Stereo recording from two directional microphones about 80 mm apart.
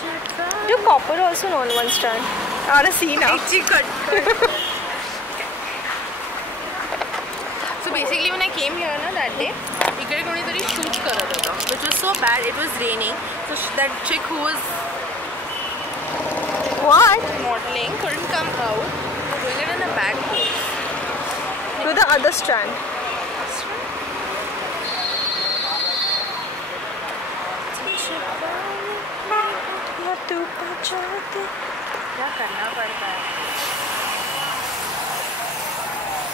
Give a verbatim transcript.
Do copper also on one stand? I want to see now. So basically when I came here na, that day, ikade koni tari shoot kara tha, which was so bad. It was raining. So that chick who was what modeling couldn't come out. Doing it in the back pose. To the other strand. क्या करना पड़ता है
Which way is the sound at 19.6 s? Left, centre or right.
Centre.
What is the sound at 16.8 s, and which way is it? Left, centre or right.
Speech, left.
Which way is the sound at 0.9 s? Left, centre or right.
Left.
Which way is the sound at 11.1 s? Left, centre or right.
Centre.